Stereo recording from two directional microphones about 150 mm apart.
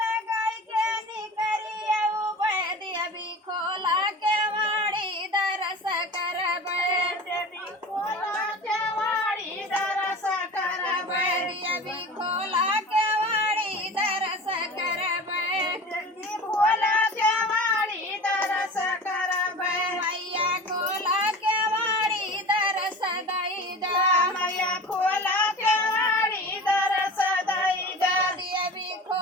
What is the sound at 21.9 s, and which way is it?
Child singing, 35° right (ahead or behind).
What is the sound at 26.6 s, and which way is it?
Music, 15° left (ahead or behind).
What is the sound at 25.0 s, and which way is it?
Child singing, 10° left (ahead or behind).